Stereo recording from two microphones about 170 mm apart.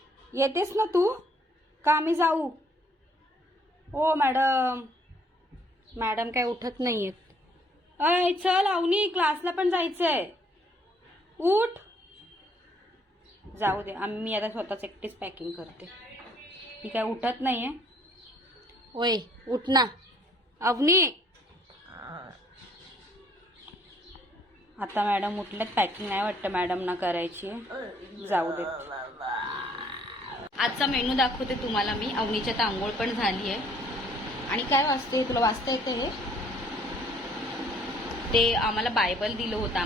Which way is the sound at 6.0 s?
15° right (ahead or behind).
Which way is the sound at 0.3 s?
15° right (ahead or behind).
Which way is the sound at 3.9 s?
15° right (ahead or behind).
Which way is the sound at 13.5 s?
15° right (ahead or behind).